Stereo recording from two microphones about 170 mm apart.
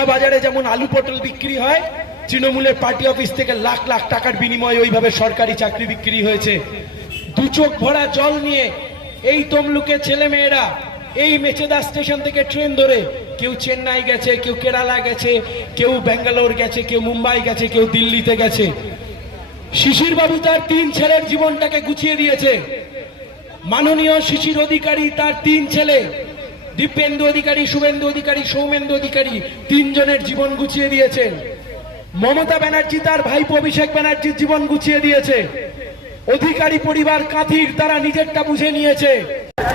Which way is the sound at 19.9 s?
30° left (ahead or behind).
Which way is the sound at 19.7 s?
30° left (ahead or behind).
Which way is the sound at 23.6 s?
30° left (ahead or behind).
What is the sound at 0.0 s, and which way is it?
A man's voice, 20° left (ahead or behind).